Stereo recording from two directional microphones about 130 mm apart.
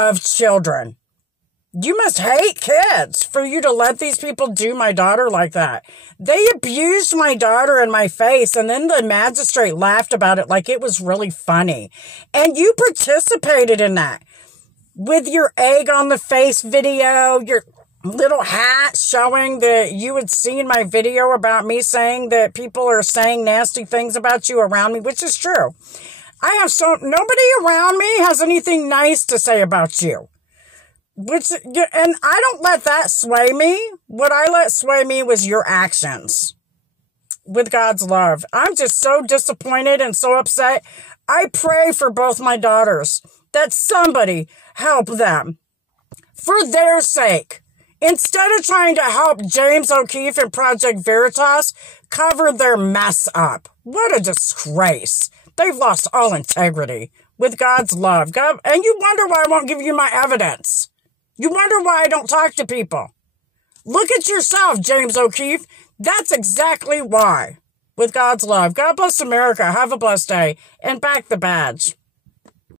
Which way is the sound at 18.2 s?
20° left (ahead or behind).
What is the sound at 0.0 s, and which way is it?
Speech, 30° left (ahead or behind).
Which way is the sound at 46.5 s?
25° left (ahead or behind).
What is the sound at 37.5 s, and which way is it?
Speech, 20° left (ahead or behind).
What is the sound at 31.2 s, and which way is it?
Speech, 20° left (ahead or behind).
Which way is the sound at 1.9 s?
25° left (ahead or behind).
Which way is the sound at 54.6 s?
20° left (ahead or behind).